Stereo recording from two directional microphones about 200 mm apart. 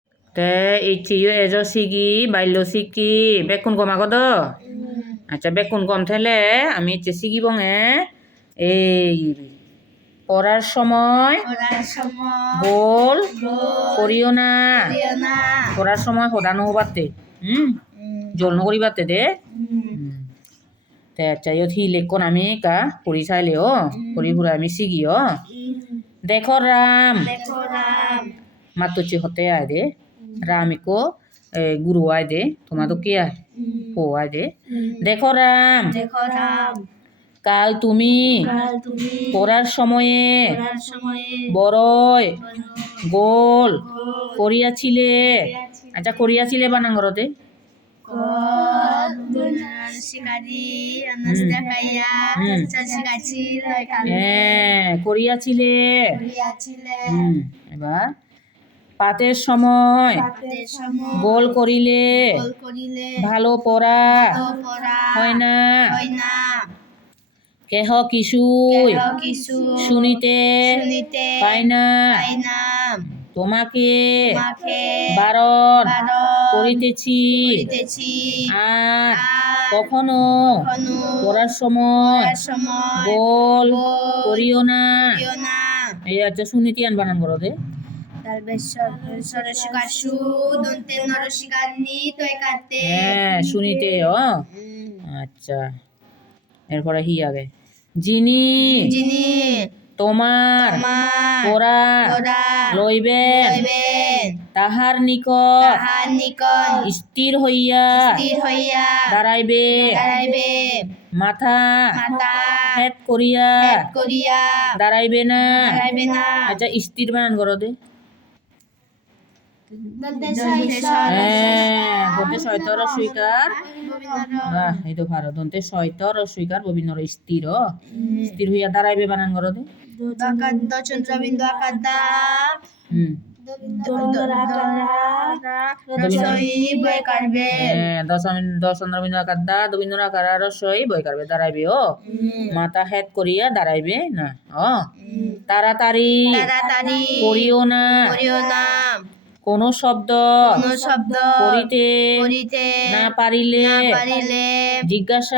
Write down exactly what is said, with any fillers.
Te ichi ejo sigi bailo sigi bekkun gom agodo. Acha bekkun gom thele আমি ইচ্ছে সিগি বঙে এই পড়ার সময় গোল করিও না পড়ার সময় হোদানো হবাতে হুম জল নগরি বাতে দে তে আচ্ছা ইয়ত হি লেখন আমি কা পড়ি চাইলে ও পড়ি পুরা আমি সিগি ও দেখো রাম মাতুচি হতে আয় দে রামিকো গুরু আয় দে তোমাদের কি আয় ও আয় দে দেখো রাম কাল তুমি পড়ার সময়ে বড়ই গোল করিয়াছিলে আচ্ছা করিয়াছিলে বানান করতে হ্যাঁ করিয়াছিলে এবার পাতের সময় গোল করিলে ভালো পড়া হয় না কেহ কিছুই শুনিতে পায় না তোমাকে বারণ করিতেছি আর কখনো পড়ার সময় গোল করিও না এই আচ্ছা শুনিতে আন বানান করো দে হ্যাঁ শুনিতে ও আচ্ছা এরপরে হি আগে যিনি তোমার পড়া লইবেন তাহার নিকট স্থির হইয়া দাঁড়াইবে মাথা হেট করিয়া দাঁড়াইবে না আচ্ছা স্থির বানান করো দে দন্তে শয়তর স্বীকার বাহ এই তো ভালো দন্তে শয়তর স্বীকার ববিনর স্থির স্থির হইয়া দাঁড়াইবে বানান করো দে চন্দ্রবিন্দু আকাদা চন্দ্রবিন্দু আকাদা দবিন্দু আকারা রসই বই কারবে দাঁড়াইবে ও মাথা হেট করিয়া দাঁড়াইবে না ও তাড়াতাড়ি করিও না কোন শব্দ করিতে না পারিলে জিজ্ঞাসা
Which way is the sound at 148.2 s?
50° right (ahead or behind).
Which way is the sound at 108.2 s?
45° right (ahead or behind).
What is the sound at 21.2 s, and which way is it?
Speech, 20° left (ahead or behind).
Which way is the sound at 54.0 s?
15° left (ahead or behind).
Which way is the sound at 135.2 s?
45° right (ahead or behind).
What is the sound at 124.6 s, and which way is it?
Speech, 25° left (ahead or behind).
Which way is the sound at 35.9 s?
55° right (ahead or behind).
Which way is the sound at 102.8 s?
25° left (ahead or behind).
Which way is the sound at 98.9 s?
40° right (ahead or behind).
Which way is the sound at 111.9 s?
40° right (ahead or behind).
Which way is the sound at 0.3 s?
10° left (ahead or behind).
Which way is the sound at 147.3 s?
25° left (ahead or behind).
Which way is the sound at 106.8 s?
25° left (ahead or behind).